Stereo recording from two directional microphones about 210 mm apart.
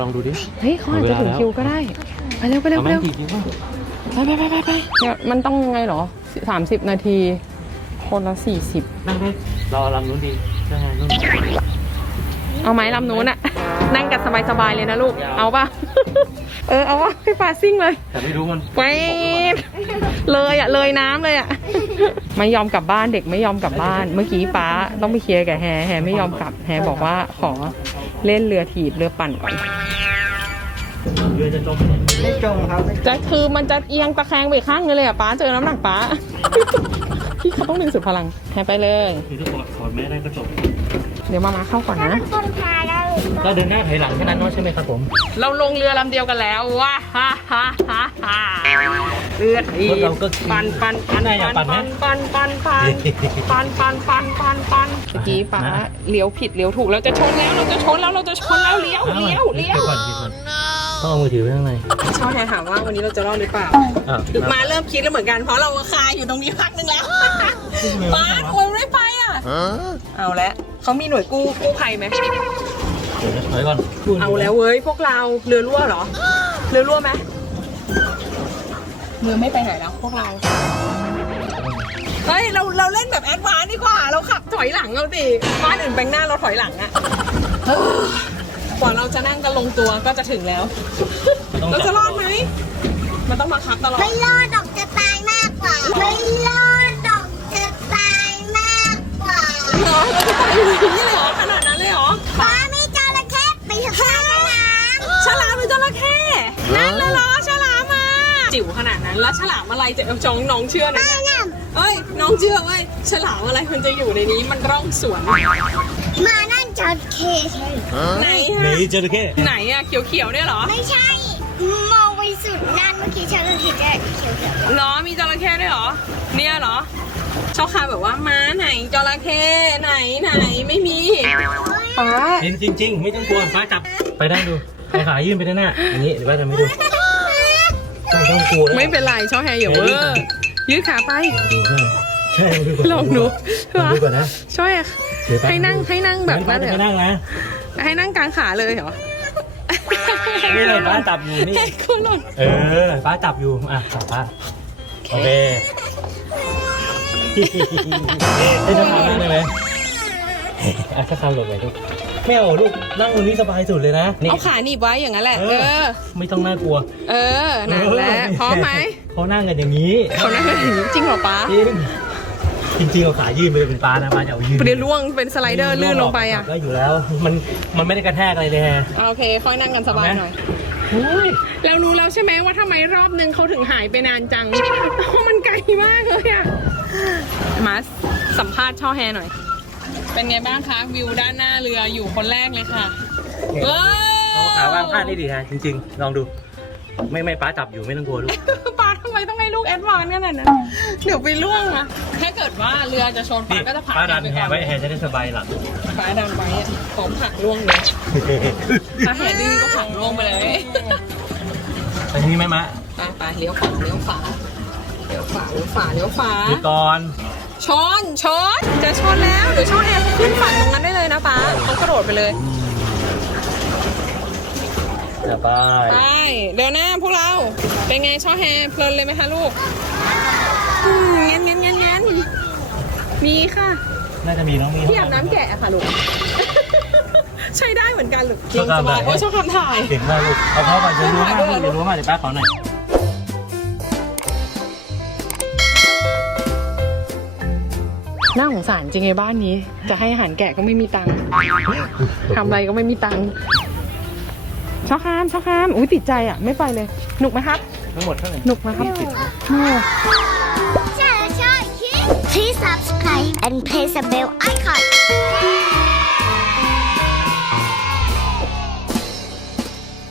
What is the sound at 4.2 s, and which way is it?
Speech, 25° right (ahead or behind).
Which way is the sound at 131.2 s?
Centre (ahead or behind).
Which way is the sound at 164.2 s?
35° right (ahead or behind).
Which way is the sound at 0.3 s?
5° left (ahead or behind).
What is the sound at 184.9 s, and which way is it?
Speech, 60° right (ahead or behind).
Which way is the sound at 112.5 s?
20° left (ahead or behind).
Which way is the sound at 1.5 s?
10° left (ahead or behind).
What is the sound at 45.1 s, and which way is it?
Speech, centre (ahead or behind).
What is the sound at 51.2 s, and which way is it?
Speech, 20° right (ahead or behind).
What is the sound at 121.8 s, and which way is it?
Child singing, 40° right (ahead or behind).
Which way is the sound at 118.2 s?
15° left (ahead or behind).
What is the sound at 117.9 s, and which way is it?
Speech, centre (ahead or behind).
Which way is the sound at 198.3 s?
20° left (ahead or behind).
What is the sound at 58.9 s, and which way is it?
Speech, 30° right (ahead or behind).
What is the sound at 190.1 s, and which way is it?
Speech, 25° left (ahead or behind).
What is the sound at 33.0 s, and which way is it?
Speech, 20° right (ahead or behind).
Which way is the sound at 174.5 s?
5° right (ahead or behind).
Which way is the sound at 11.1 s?
Centre (ahead or behind).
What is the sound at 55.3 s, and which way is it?
Speech, 35° right (ahead or behind).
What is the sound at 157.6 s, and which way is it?
Speech, 30° right (ahead or behind).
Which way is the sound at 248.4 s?
20° right (ahead or behind).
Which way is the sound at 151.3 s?
35° right (ahead or behind).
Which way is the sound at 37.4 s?
20° right (ahead or behind).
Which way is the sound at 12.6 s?
Centre (ahead or behind).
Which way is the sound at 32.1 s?
Centre (ahead or behind).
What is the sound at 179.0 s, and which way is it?
Speech, 35° right (ahead or behind).